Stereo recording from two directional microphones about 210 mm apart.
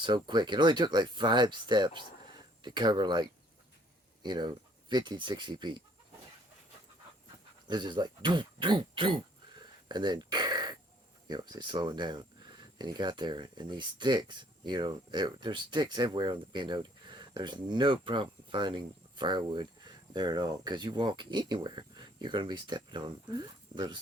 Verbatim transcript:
so quick. It only took like five steps to cover like, you know, fifty, sixty feet. This is like, doo, doo, doo. And then, you know, it's slowing down. And he got there, and these sticks, you know, there, there's sticks everywhere on the peyote. There's no problem finding firewood there at all, because you walk anywhere, you're going to be stepping on mm-hmm. little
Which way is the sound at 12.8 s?
20° right (ahead or behind).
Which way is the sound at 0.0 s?
20° right (ahead or behind).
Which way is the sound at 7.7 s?
20° right (ahead or behind).